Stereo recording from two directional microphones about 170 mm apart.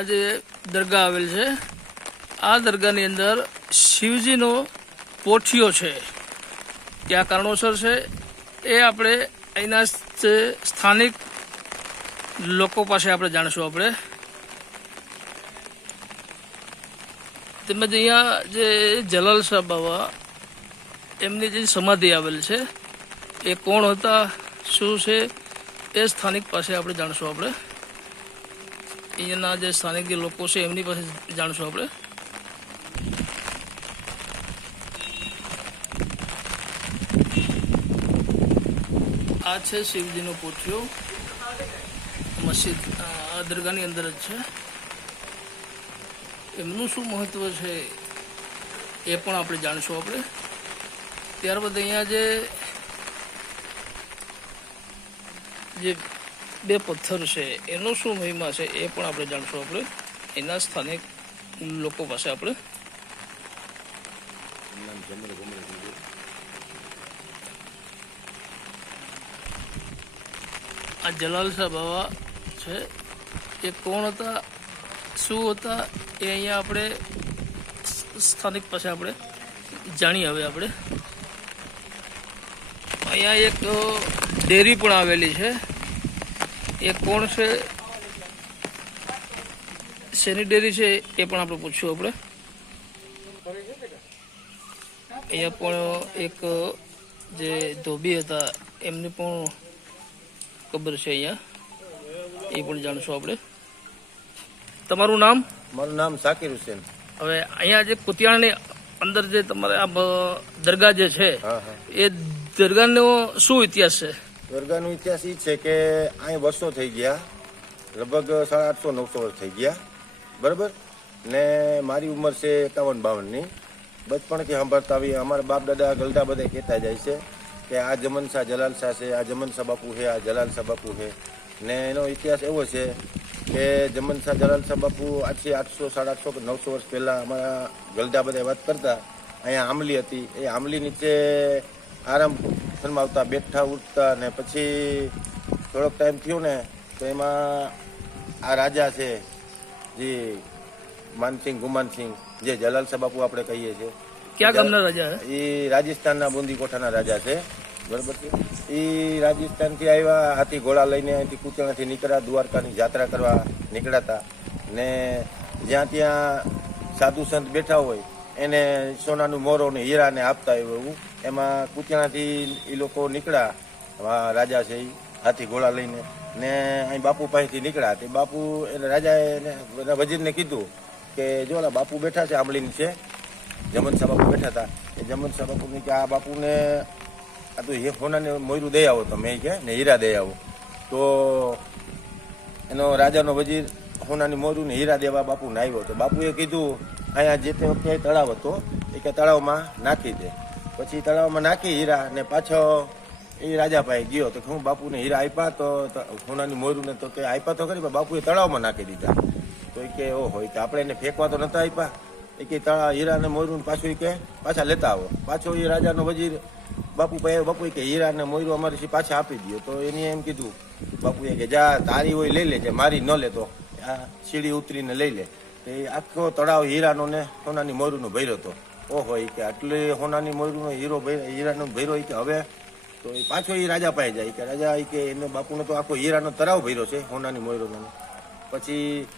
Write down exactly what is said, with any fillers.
આજે દરગાહ આવેલ છે, આ દરગાહની અંદર શિવજીનો પોઠિયો છે. કયા કારણોસર છે એ આપણે અહીંના સ્થાનિક લોકો પાસે આપણે જાણશું. આપણે તેમજ અહીંયા જે જલાલ શાહ બાવા એમની જે સમાધિ આવેલ છે એ કોણ હતા, શું છે એ સ્થાનિક પાસે આપણે જાણશું. આપણે અહીંયાના જે સ્થાનિક જે લોકો છે એમની પાસે જાણશું. આપણે આ છે શિવજીનો પોઠિયો, મસ્જિદ આ દરગાહની અંદર જ છે. એમનું શું મહત્વ છે એ પણ આપણે જાણશું. આપણે ત્યારબાદ અહીંયા જે જે બે પથ્થર છે એનો શું મહિમા છે એ પણ આપણે જાણશું. આપણે એના સ્થાનિક લોકો પાસે આપણે આ જલાલ શાહ બાવા છે એ કોણ હતા, શું હતા એ અહીંયા આપણે સ્થાનિક પાસે આપણે જાણીએ. હવે આપણે અહીંયા એક ડેરી પણ આવેલી છે, એ કોણ છે, શેની ડેરી છે એ પણ આપણે પૂછ્યું. આપણે અહીંયા પણ એક જે ધોબી હતા એમની પણ ખબર છે અહીંયા, એ પણ જાણશું. આપણે તમારું નામ? મારું નામ સાકિર હુસેન. હવે અહીંયા જે કુતિયાણાની અંદર જે તમારે આ દરગાહ જે છે એ દરગાહનો શું ઇતિહાસ છે? દરગાહનો ઇતિહાસ એ છે કે અહીં વર્ષો થઈ ગયા, લગભગ સાડા આઠસો નવસો વર્ષ થઈ ગયા, બરાબર. ને મારી ઉંમર છે એકાવન બાવનની. બચપણથી સાંભળતા આવી અમારા બાપ દાદા ગલટા બધા કહેતા જાય છે કે આ જમન શાહ જલાલ શાહ છે, આ જમન શાહ બાપુ છે, આ જલાલ શાહ બાપુ છે. ને એનો ઇતિહાસ એવો છે કે જમન શાહ જલાલ શાહ બાપુ આજથી આઠસો સાડા આઠસો કે નવસો વર્ષ પહેલાં અમારા ગલડા બધા વાત કરતા અહીંયા આંબલી હતી, એ આંબલી નીચે આરામ ફરમાવતા, બેઠા ઉઠતા. ને પછી થોડોક ટાઈમ થયો ને તો એમાં આ રાજા છે જે માનસિંહ ગુમાનસિંહ, જે જલાલ શાહ બાપુ આપણે કહીએ છીએ, ક્યાં ગામના રાજા? એ રાજસ્થાનના બુંદી કોઠાના રાજા છે, બરોબર છે. એ રાજસ્થાનથી આવ્યા, હાથી ઘોડા લઈને અહીંથી કુતિયાણાથી નીકળ્યા, દ્વારકાની યાત્રા કરવા નીકળ્યા. ને જ્યાં ત્યાં સાધુ સંત બેઠા હોય એને સોનાનું મોરો ને હીરાને આપતા એવું. એમાં કુતિયાણાથી એ લોકો નીકળ્યા, રાજા છે એ હાથી ઘોડા લઈને, ને અહીં બાપુ પાસેથી નીકળ્યા. તે બાપુ એને રાજાએ એના વજીરને કીધું કે જો ઓલા બાપુ બેઠા છે આંબલીની છે, જમન શાહ બાપુ બેઠા હતા. એ જમન શાહ બાપુને કે આ બાપુને આ તો સોનાને મોયરું દઈ આવો તમે કે, ને હીરા દઈ આવો. તો એનો રાજાનો વજીર સોનાની મોયરું ને હીરા દેવા બાપુને આવ્યો. તો બાપુએ કીધું અહીંયા જે તે વખતે તળાવ હતો એ કે તળાવમાં નાખી દે. પછી તળાવમાં નાખી હીરા, ને પાછો એ રાજા પાસે ગયો. તો હું બાપુને હીરા આપ્યા તો સોનાની મોયરું ને તો કે આપ્યા તો ખરી, પણ બાપુએ તળાવમાં નાખી દીધા. તો એ કે ઓ હોય તો આપણે એને ફેંકવા તો નતા આપ્યા. એ કે તળાવ હીરા ને મોયરું પાછું કે પાછા લેતા આવો. પાછો એ રાજાનો વજીર બાપુ પાસે બાપુ કે હીરા ને મોયરું અમારી પાછા આપી દો. તો એને એમ કીધું બાપુએ કે જા તારી હોય લઈ લેજે, મારી ન લેતો આ સીડી ઉતરીને લઈ લે. એ આખો તળાવ હીરાનો ને સોનાની મોયરુંનો ભર્યો હતો. ઓહો એ કે આટલી સોનાની મોયરુંનો હીરો હીરાનો ભર્યો એ કે હવે તો એ પાછો એ રાજા પાસે જાય કે રાજા એ કે એને બાપુને તો આખો હીરાનો તળાવ ભર્યો છે સોનાની મોયરુંનો. પછી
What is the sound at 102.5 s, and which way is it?
Speech, 5° right (ahead or behind).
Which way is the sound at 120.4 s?
Centre (ahead or behind).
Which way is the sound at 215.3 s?
5° right (ahead or behind).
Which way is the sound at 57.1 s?
Centre (ahead or behind).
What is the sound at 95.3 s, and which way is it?
Speech, 10° right (ahead or behind).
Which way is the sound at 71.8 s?
Centre (ahead or behind).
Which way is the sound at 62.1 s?
Centre (ahead or behind).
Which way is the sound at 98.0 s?
5° right (ahead or behind).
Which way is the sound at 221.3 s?
Centre (ahead or behind).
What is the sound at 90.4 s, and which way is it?
Speech, 5° right (ahead or behind).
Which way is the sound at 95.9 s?
10° right (ahead or behind).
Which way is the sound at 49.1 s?
20° left (ahead or behind).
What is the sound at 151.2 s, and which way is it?
A man's voice, 5° right (ahead or behind).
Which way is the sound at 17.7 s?
5° right (ahead or behind).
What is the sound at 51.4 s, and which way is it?
Speech, centre (ahead or behind).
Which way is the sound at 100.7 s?
10° right (ahead or behind).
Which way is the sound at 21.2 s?
5° right (ahead or behind).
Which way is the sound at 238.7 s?
Centre (ahead or behind).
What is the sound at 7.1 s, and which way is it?
Speech, centre (ahead or behind).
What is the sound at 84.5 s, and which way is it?
Speech, 5° right (ahead or behind).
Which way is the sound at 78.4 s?
5° right (ahead or behind).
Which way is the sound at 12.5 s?
Centre (ahead or behind).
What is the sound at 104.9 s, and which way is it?
A man's voice, 10° right (ahead or behind).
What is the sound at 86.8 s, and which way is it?
Speech, 5° right (ahead or behind).